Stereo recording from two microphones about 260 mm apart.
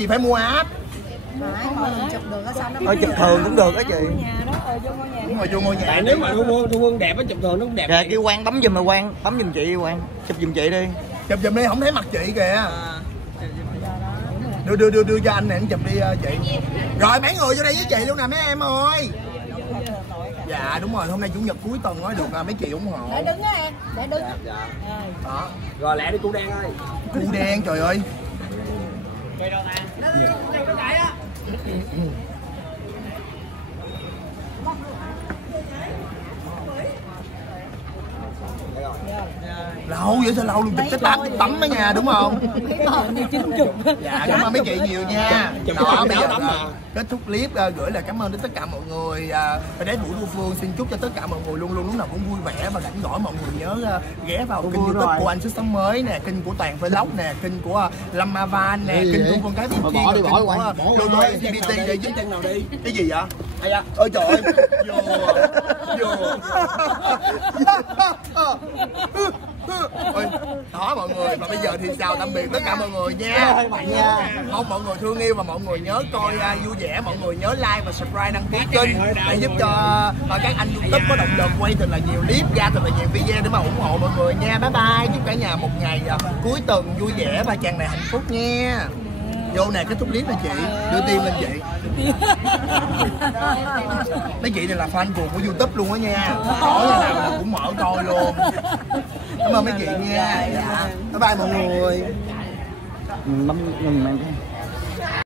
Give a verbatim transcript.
Chị phải mua app. Phải, chụp được á, sao nó thôi chụp thường cũng được á chị. Đúng rồi, vô ngôi nhà. Tại nếu mà thu Quân, thu Quân đẹp á, chụp thường nó cũng đẹp. Kìa, kêu Quang bấm giùm mà Quang, bấm giùm chị Quang, chụp giùm chị đi. Chụp giùm đi, không thấy mặt chị kìa. Đưa đưa đưa đưa cho anh này, anh chụp đi chị. Rồi mấy người vô đây với chị luôn nè mấy em ơi. Dạ đúng rồi, hôm nay chủ nhật cuối tuần nói được mấy chị ủng hộ. Để đứng á em, để đứng. Dạ, dạ. Đó. Rồi lẹ đi cu đen ơi. Cu đen trời ơi. Lâu vậy sao lâu luôn, chụp cái tám chụp tấm ở nhà đúng không? chín mươi. Dạ cảm ơn mấy chị nhiều nha. Đó, bây giờ kết thúc clip gửi lời cảm ơn đến tất cả mọi người. Và đến buổi Đua Phương xin chúc cho tất cả mọi người luôn luôn lúc nào cũng vui vẻ và rảnh rỗi. Mọi người nhớ ghé vào kênh YouTube của anh Sức Sống Mới nè, kênh của Toàn Vlog nè, kênh của Lâm Avan nè, kênh của Con Cái Thiên Thiên, kênh của Lô ét giê bê tê để giúp chân nào đi. Cái gì vậy? Ai da? Ôi trời ơi. Vô. Ôi, đó mọi người, và bây giờ thì chào tạm biệt tất cả mọi người nha. Mong mọi người thương yêu và mọi người nhớ coi uh, vui vẻ, mọi người nhớ like và subscribe, đăng ký kênh để giúp cho uh, các anh YouTube có động lực quay thật là nhiều clip, ra thật là nhiều video để mà ủng hộ mọi người nha. Bye bye, chúc cả nhà một ngày uh, cuối tuần vui vẻ và tràn đầy hạnh phúc nha. Vô nè, kết thúc clip nè chị, đưa tim lên chị. Mấy chị này là fan cuồng của YouTube luôn á nha. Tối ngày nào cũng mở coi luôn. Cảm ơn mấy chị nha. Dạ. Bye bye mọi người.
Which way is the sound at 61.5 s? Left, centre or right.
Centre.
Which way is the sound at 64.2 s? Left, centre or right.
Centre.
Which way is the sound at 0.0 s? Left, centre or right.
Centre.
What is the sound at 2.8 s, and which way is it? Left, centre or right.
A man's voice, centre.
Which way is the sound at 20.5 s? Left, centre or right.
Centre.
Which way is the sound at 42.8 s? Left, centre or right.
Centre.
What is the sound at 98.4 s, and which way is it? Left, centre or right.
Speech, centre.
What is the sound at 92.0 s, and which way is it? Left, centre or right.
Speech, centre.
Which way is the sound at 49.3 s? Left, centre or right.
Centre.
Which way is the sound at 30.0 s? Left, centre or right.
Right.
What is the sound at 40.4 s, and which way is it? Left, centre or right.
Speech, centre.